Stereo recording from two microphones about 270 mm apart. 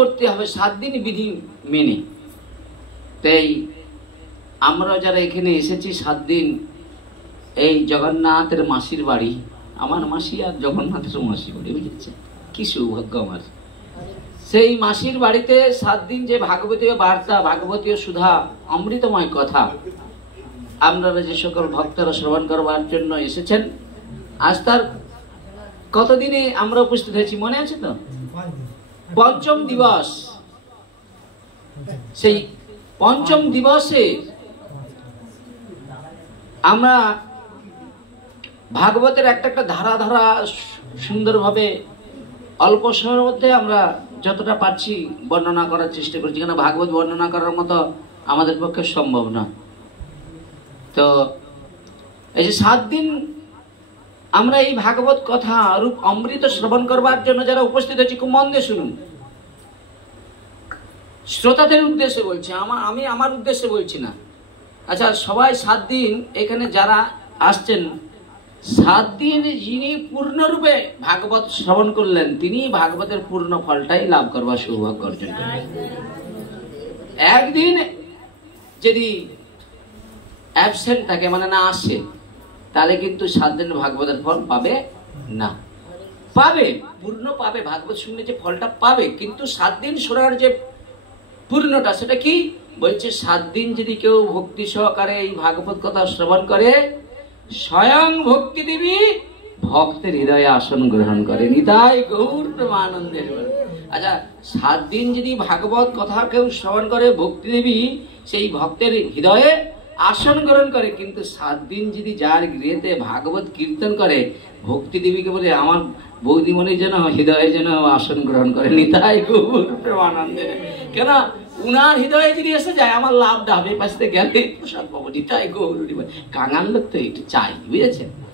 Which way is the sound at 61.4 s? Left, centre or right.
Centre.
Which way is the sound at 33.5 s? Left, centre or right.
Centre.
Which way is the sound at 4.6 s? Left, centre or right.
Centre.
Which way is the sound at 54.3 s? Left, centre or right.
Centre.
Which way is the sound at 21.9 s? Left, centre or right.
Centre.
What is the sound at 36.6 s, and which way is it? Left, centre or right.
A man's voice, centre.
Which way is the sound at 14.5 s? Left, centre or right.
Centre.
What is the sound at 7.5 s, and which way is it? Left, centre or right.
Speech, centre.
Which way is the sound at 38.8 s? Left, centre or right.
Centre.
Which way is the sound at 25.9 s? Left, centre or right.
Centre.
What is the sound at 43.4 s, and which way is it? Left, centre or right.
A man's voice, centre.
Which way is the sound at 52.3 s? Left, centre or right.
Centre.